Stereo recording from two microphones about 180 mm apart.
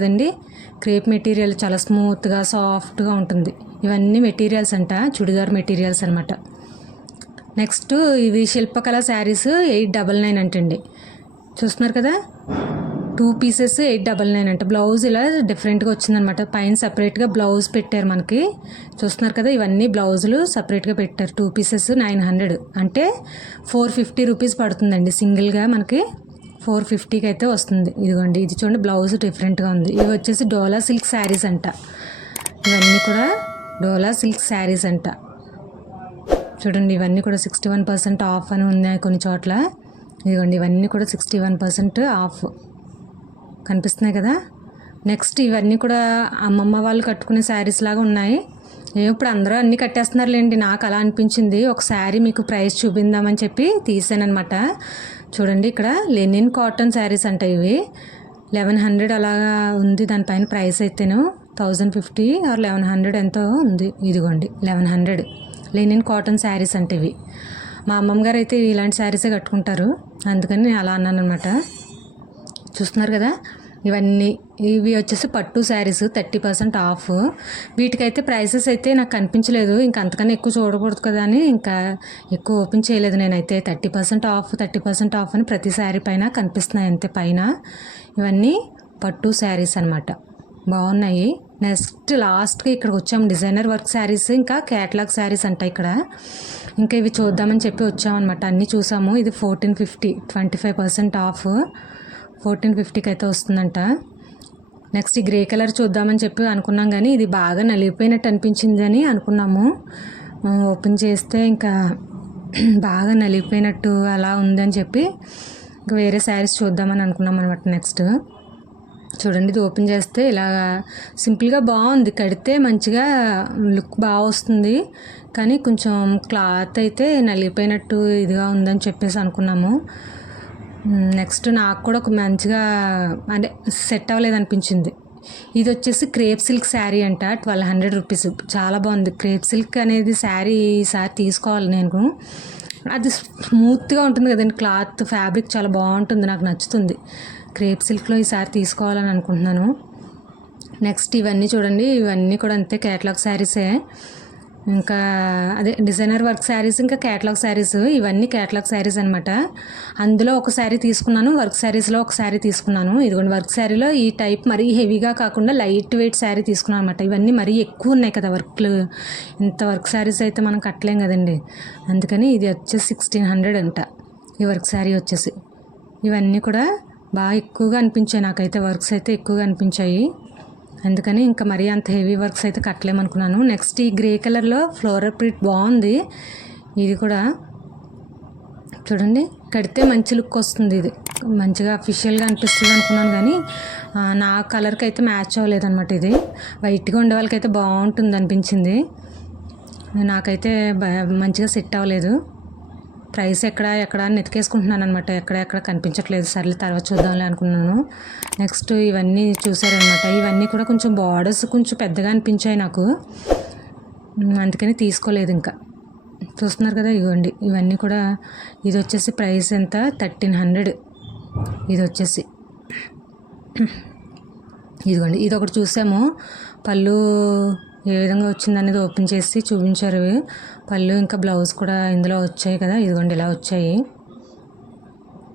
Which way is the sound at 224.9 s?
45° right (ahead or behind).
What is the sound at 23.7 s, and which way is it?
A woman's voice, 45° right (ahead or behind).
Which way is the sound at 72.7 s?
45° right (ahead or behind).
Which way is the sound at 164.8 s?
45° right (ahead or behind).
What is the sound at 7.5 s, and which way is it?
Speech, 45° right (ahead or behind).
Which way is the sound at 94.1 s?
45° right (ahead or behind).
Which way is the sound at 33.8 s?
45° right (ahead or behind).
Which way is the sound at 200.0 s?
50° right (ahead or behind).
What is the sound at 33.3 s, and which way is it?
Music, centre (ahead or behind).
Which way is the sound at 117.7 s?
45° right (ahead or behind).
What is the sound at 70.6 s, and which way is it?
A woman's voice, 50° right (ahead or behind).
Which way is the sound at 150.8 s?
45° right (ahead or behind).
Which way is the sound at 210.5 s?
50° right (ahead or behind).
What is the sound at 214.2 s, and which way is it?
Speech, 45° right (ahead or behind).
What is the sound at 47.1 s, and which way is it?
A woman's voice, 45° right (ahead or behind).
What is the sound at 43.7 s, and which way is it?
A woman's voice, 45° right (ahead or behind).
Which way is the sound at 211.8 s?
50° right (ahead or behind).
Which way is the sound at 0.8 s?
45° right (ahead or behind).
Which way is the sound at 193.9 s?
50° right (ahead or behind).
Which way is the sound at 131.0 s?
45° right (ahead or behind).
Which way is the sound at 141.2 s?
45° right (ahead or behind).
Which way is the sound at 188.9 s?
45° right (ahead or behind).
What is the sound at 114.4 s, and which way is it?
Speech, 45° right (ahead or behind).